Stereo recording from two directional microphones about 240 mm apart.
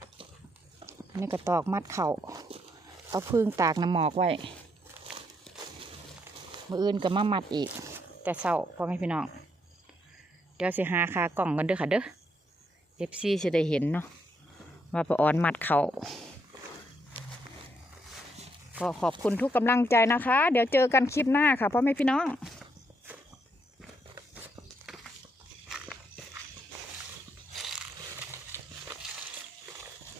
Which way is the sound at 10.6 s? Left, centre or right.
Centre.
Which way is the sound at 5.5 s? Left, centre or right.
Centre.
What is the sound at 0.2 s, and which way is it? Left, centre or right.
Dog, right.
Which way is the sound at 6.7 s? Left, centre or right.
Centre.